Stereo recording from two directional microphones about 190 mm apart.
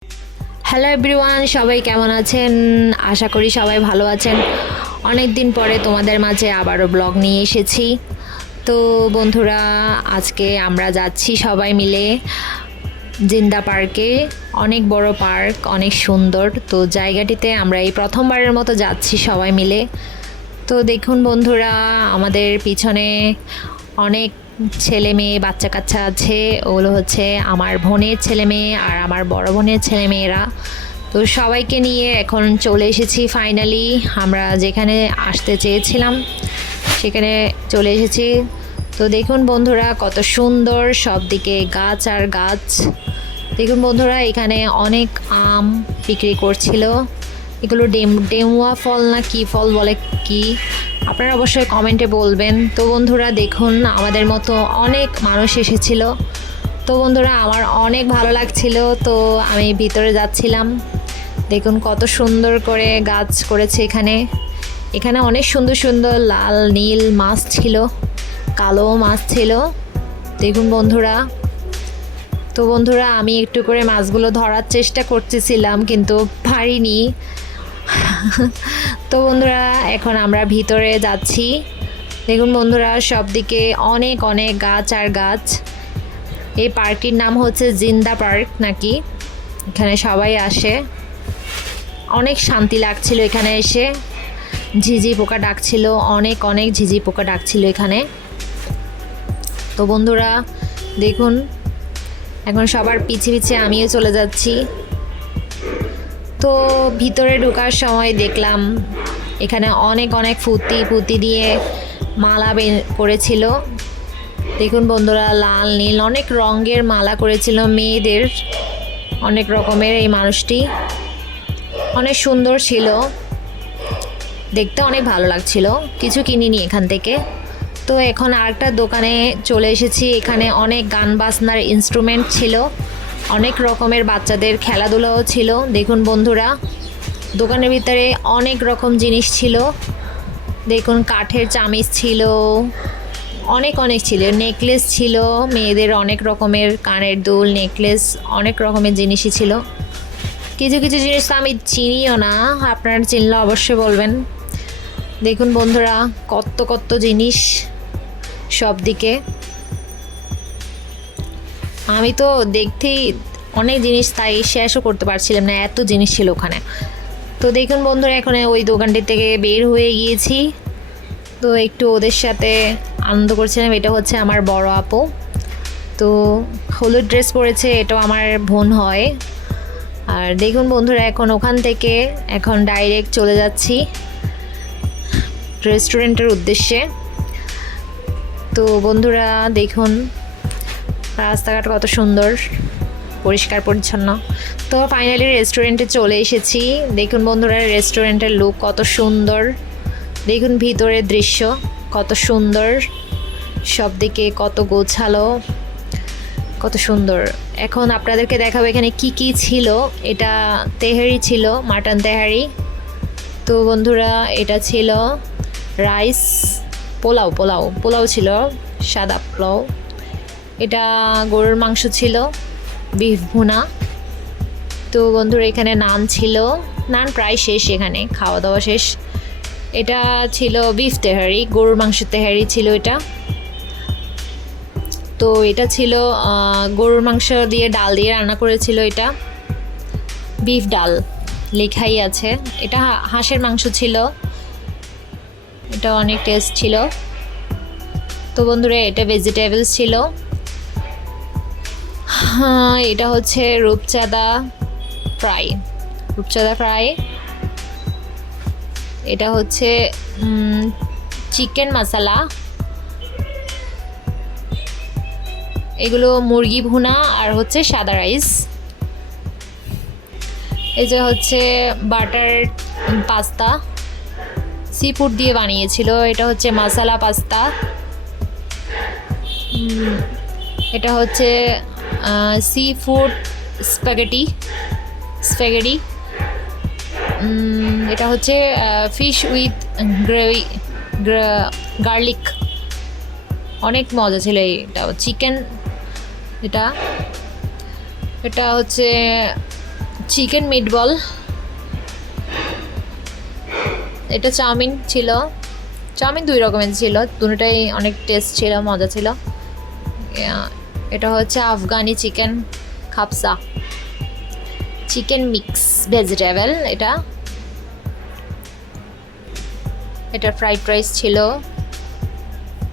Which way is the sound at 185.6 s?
40° left (ahead or behind).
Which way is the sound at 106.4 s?
35° left (ahead or behind).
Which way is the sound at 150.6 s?
35° left (ahead or behind).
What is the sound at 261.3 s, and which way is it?
A woman's voice, 25° left (ahead or behind).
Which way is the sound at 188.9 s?
40° left (ahead or behind).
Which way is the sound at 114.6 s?
35° left (ahead or behind).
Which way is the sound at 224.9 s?
30° left (ahead or behind).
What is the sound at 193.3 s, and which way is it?
Speech, 40° left (ahead or behind).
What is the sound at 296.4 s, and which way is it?
Music, 25° left (ahead or behind).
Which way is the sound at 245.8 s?
30° left (ahead or behind).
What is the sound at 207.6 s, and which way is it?
Speech, 40° left (ahead or behind).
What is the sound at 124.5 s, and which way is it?
A woman's voice, 40° left (ahead or behind).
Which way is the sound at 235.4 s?
35° left (ahead or behind).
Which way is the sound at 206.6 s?
40° left (ahead or behind).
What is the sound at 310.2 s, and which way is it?
A woman's voice, 20° left (ahead or behind).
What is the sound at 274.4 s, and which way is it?
Music, centre (ahead or behind).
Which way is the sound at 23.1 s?
50° left (ahead or behind).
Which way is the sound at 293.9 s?
30° left (ahead or behind).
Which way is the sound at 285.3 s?
30° left (ahead or behind).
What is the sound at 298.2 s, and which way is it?
Music, 30° left (ahead or behind).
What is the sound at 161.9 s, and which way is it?
Speech, 35° left (ahead or behind).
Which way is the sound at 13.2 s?
50° left (ahead or behind).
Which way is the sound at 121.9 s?
35° left (ahead or behind).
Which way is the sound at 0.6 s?
60° left (ahead or behind).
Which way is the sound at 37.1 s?
45° left (ahead or behind).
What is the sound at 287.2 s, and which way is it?
Music, 15° left (ahead or behind).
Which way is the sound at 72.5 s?
40° left (ahead or behind).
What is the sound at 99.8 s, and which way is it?
Speech, 40° left (ahead or behind).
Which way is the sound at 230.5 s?
35° left (ahead or behind).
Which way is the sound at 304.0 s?
25° left (ahead or behind).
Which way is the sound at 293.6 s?
30° left (ahead or behind).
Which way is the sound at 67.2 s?
40° left (ahead or behind).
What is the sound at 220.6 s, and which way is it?
Speech, 35° left (ahead or behind).